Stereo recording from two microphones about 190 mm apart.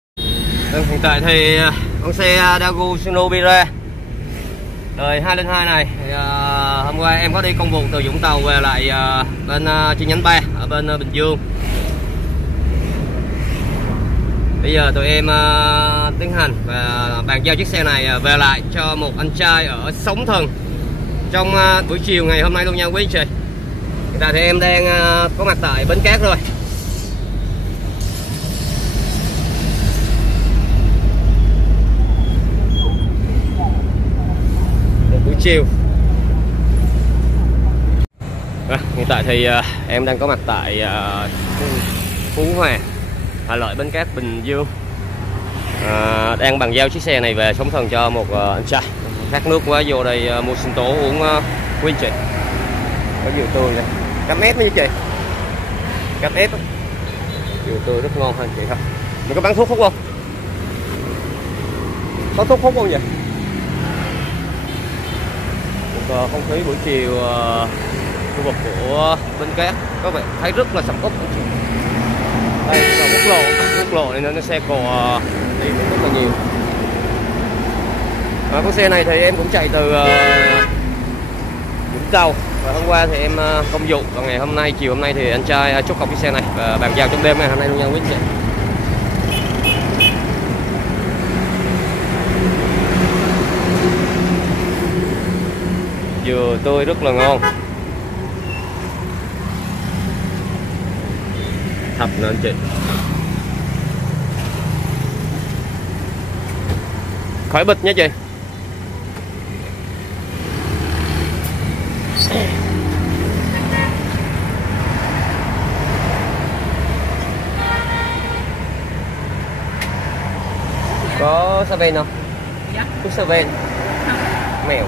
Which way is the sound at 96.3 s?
Centre (ahead or behind).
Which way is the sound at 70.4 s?
Centre (ahead or behind).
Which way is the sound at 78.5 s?
10° right (ahead or behind).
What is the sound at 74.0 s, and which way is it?
Speech, 5° left (ahead or behind).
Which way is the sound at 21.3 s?
5° right (ahead or behind).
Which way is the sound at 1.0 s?
5° right (ahead or behind).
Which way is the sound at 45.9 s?
Centre (ahead or behind).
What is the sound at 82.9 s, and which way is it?
Speech, 15° left (ahead or behind).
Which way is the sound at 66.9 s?
10° right (ahead or behind).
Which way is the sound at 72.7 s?
50° right (ahead or behind).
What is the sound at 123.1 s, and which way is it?
Speech, 20° right (ahead or behind).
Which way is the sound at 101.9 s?
5° left (ahead or behind).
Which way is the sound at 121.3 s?
20° right (ahead or behind).